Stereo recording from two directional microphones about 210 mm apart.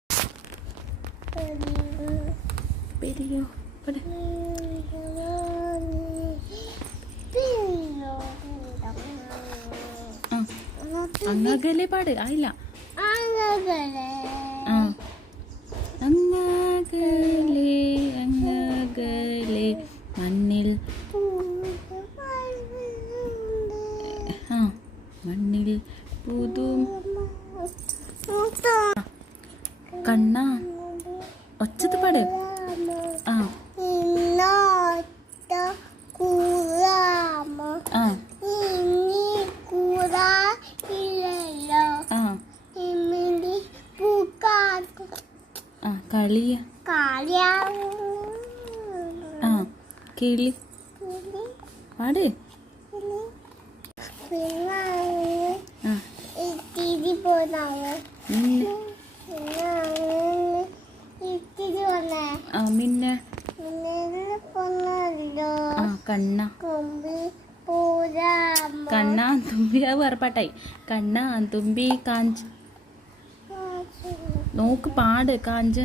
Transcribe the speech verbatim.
Pelio. Pada. അങ്ങകലെ പാട് ആയില്ല. അങ്ങകലെ അങ്ങകലെ മണ്ണിൽ ആ മണ്ണിൽ പുതു കണ്ണ ഒച്ചത്ത് പാട്. ആ കളിയ ആ കിളി പാട്. ആ പിന്നെ ആ കണ്ണ കണ്ണ തുമ്പി അത് വേറെ പാട്ടായി. കണ്ണ തുമ്പി കാഞ്ച് നോക്ക് പാട് കാഞ്ച്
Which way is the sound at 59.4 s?
10° left (ahead or behind).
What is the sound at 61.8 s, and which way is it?
A child's voice, 15° left (ahead or behind).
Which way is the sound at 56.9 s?
5° left (ahead or behind).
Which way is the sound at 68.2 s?
15° left (ahead or behind).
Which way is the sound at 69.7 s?
90° left.